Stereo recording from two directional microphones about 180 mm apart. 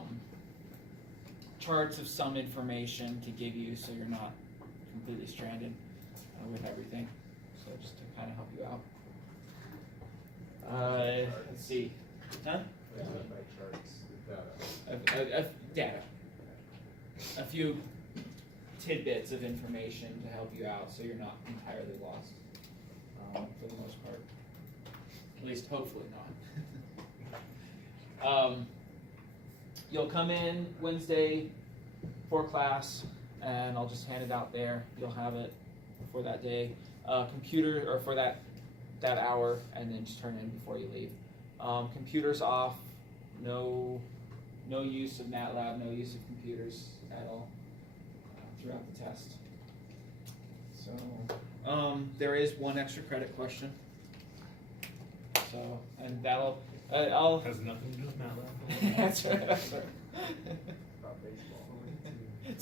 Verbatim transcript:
charts of some information to give you so you're not completely stranded uh, with everything. So just to kind of help you out. Uh, let's see. Huh? A, a, a, data. A few tidbits of information to help you out so you're not entirely lost um, for the most part. At least hopefully not. um, you'll come in Wednesday for class and I'll just hand it out there. You'll have it for that day. Uh, computer, or for that, that hour, and then just turn in before you leave. Um, computers off, no, no use of MATLAB, no use of computers at all uh, throughout the test. So um, there is one extra credit question. So and that'll uh, I'll has nothing to do with MATLAB. That's right. That's right.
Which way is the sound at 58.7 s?
30° right (ahead or behind).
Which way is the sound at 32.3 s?
25° right (ahead or behind).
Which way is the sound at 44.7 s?
40° right (ahead or behind).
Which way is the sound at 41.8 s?
20° right (ahead or behind).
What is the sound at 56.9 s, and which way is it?
A man's voice, 30° right (ahead or behind).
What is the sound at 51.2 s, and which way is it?
Speech, 65° right (ahead or behind).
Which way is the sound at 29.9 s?
25° right (ahead or behind).